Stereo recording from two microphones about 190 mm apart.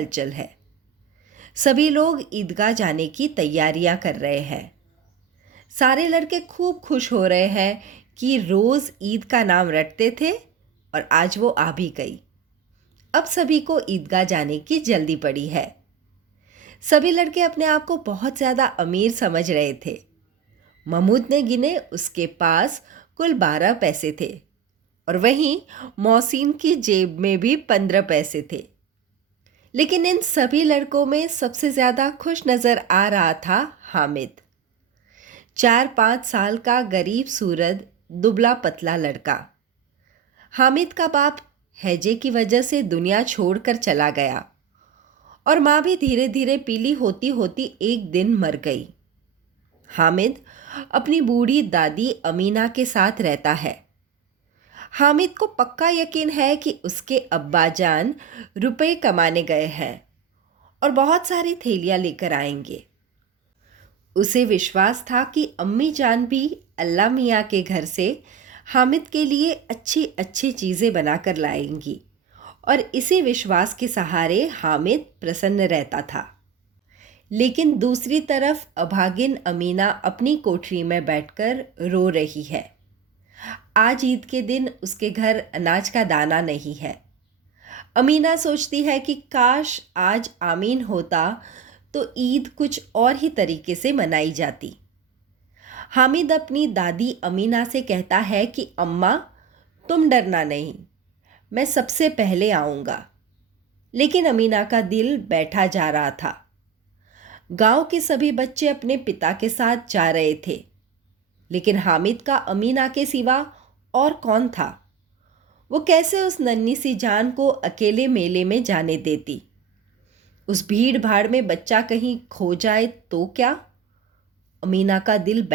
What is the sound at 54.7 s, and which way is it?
A woman's voice, 40° right (ahead or behind).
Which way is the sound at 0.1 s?
40° right (ahead or behind).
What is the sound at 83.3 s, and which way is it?
Gasp, 40° right (ahead or behind).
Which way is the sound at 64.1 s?
40° right (ahead or behind).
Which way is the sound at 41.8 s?
40° right (ahead or behind).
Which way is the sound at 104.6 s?
35° right (ahead or behind).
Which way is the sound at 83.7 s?
40° right (ahead or behind).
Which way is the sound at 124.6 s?
40° right (ahead or behind).